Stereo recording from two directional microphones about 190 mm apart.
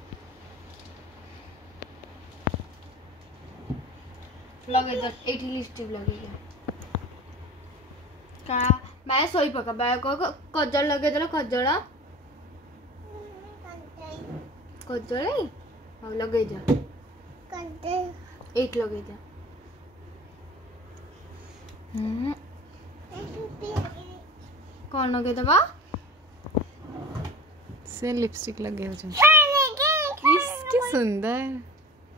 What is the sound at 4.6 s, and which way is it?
A woman's voice, 30° left (ahead or behind).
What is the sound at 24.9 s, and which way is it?
A woman's voice, 30° left (ahead or behind).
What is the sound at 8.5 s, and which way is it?
A woman's voice, 35° left (ahead or behind).